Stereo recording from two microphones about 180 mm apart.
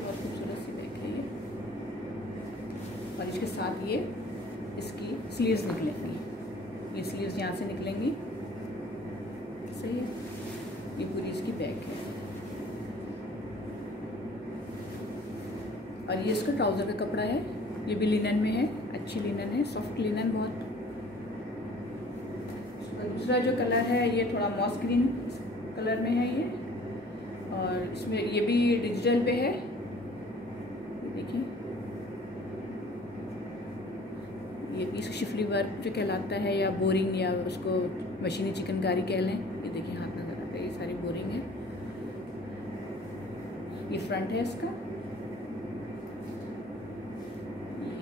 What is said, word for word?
बहुत खूबसूरत सी बैक है ये, और इसके साथ ये इसकी स्लीव्स निकलेंगी, ये स्लीव्स यहाँ से निकलेंगी, सही है। ये पूरी इसकी बैक है, और ये इसका ट्राउज़र का कपड़ा है, ये भी लिनन में है, अच्छी लिनन है, सॉफ्ट लिनन बहुत। दूसरा जो कलर है ये थोड़ा मॉस ग्रीन कलर में है ये, और इसमें ये भी डिजिटल पे है, देखिए ये इसका शिफली वर्क जो कहलाता है, या बोरिंग, या उसको मशीनी चिकनकारी कह लें। ये देखिए हाथ नजर आता है, ये सारी बोरिंग है। ये फ्रंट है इसका,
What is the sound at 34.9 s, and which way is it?
A woman's voice, 70° left (ahead or behind).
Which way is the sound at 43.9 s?
70° left (ahead or behind).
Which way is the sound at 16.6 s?
70° left (ahead or behind).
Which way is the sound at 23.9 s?
65° left (ahead or behind).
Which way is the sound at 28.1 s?
65° left (ahead or behind).